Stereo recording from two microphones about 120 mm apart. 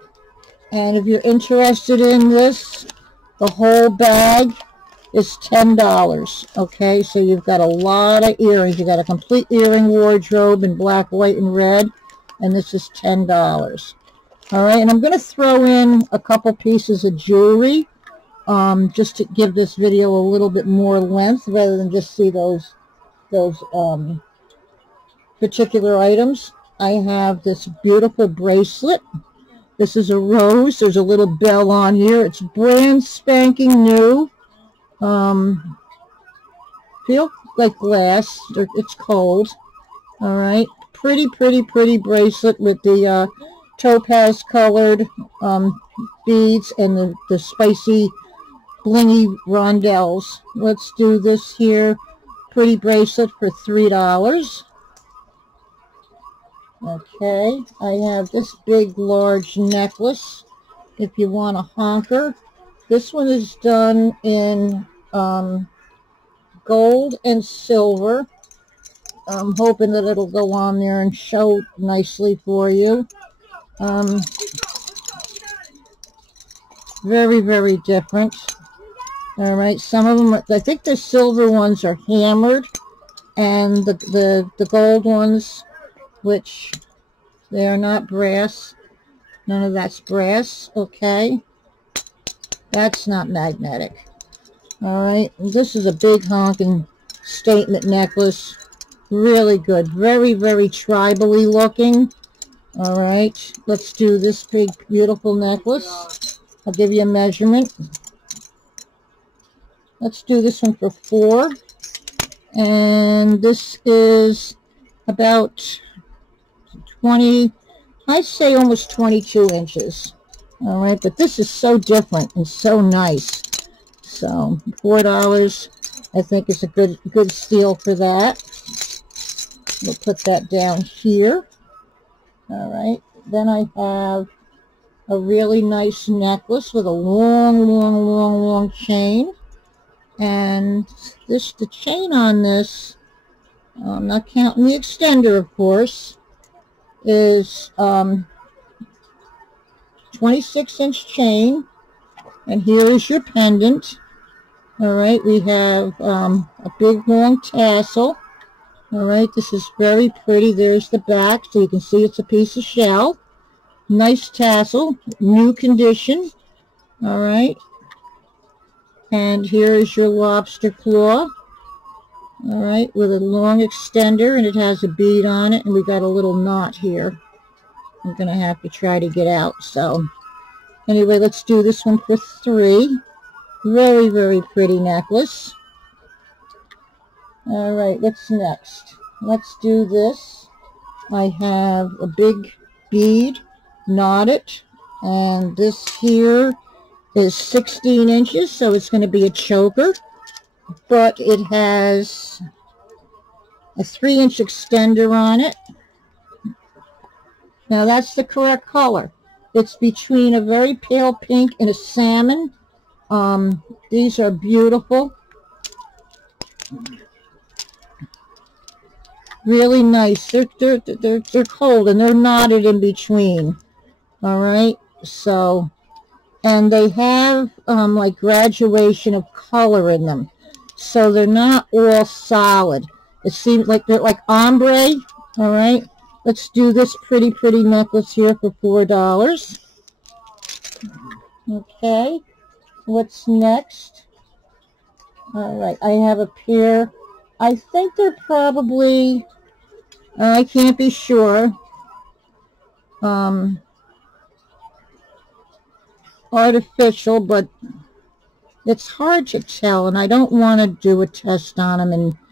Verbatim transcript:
And if you're interested in this, the whole bag is ten dollars. Okay, so you've got a lot of earrings. You've got a complete earring wardrobe in black, white, and red. And this is ten dollars. All right, and I'm going to throw in a couple pieces of jewelry um, just to give this video a little bit more length rather than just see those, those um, particular items. I have this beautiful bracelet. This is a rose. There's a little bell on here. It's brand spanking new. Um, feel like glass. It's cold. All right. Pretty, pretty, pretty bracelet with the uh, topaz colored um, beads and the, the spicy blingy rondelles. Let's do this here. Pretty bracelet for three dollars. Okay. I have this big, large necklace. If you want a honker. This one is done in um, gold and silver. I'm hoping that it'll go on there and show nicely for you. Um, very, very different. All right, some of them, are, I think the silver ones are hammered, and the, the, the gold ones, which they are not brass. None of that's brass, okay? That's not magnetic. All right, this is a big honking statement necklace. Really good. Very, very tribally looking. All right. Let's do this big, beautiful necklace. I'll give you a measurement. Let's do this one for four. And this is about twenty, I'd say almost twenty-two inches. All right. But this is so different and so nice. So four dollars, I think, is a good, good steal for that. We'll put that down here. All right. Then I have a really nice necklace with a long, long, long, long chain. And this, the chain on this, I'm not counting the extender, of course, is um, twenty-six inch chain. And here is your pendant. All right. We have um, a big, long tassel. All right, this is very pretty. There's the back, so you can see it's a piece of shell. Nice tassel, new condition. All right. And here is your lobster claw. All right, with a long extender, and it has a bead on it, and we got a little knot here. I'm going to have to try to get out. So, anyway, let's do this one for three. Very, very pretty necklace. All right, what's next? Let's do this. I have a big bead, knotted, and this here is sixteen inches, so it's going to be a choker, but it has a three inch extender on it. Now, that's the correct color. It's between a very pale pink and a salmon. Um, these are beautiful. Really nice. They're, they're, they're, they're cold, and they're knotted in between. All right. So, and they have um, like graduation of color in them. So they're not all solid. It seems like they're like ombre. All right. Let's do this pretty, pretty necklace here for four dollars. Okay. What's next? All right. I have a pair. I think they're probably, uh, I can't be sure, um, artificial, but it's hard to tell, and I don't want to do a test on them and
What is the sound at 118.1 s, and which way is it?
Speech, 40° left (ahead or behind).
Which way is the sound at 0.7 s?
45° left (ahead or behind).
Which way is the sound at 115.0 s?
40° left (ahead or behind).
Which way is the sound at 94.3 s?
45° left (ahead or behind).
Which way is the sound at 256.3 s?
40° left (ahead or behind).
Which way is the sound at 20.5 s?
45° left (ahead or behind).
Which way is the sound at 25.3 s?
45° left (ahead or behind).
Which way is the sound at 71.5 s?
45° left (ahead or behind).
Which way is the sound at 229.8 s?
45° left (ahead or behind).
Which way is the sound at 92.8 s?
40° left (ahead or behind).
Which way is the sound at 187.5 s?
40° left (ahead or behind).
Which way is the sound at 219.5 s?
40° left (ahead or behind).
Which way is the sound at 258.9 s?
45° left (ahead or behind).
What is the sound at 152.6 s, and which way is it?
Speech, 40° left (ahead or behind).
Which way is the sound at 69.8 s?
45° left (ahead or behind).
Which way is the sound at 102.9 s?
45° left (ahead or behind).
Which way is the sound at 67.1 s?
45° left (ahead or behind).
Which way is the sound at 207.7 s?
45° left (ahead or behind).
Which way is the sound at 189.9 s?
45° left (ahead or behind).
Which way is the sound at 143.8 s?
45° left (ahead or behind).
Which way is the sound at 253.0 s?
45° left (ahead or behind).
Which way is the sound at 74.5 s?
10° left (ahead or behind).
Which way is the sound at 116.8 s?
45° left (ahead or behind).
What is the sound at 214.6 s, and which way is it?
Speech, 35° left (ahead or behind).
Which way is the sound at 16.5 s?
45° left (ahead or behind).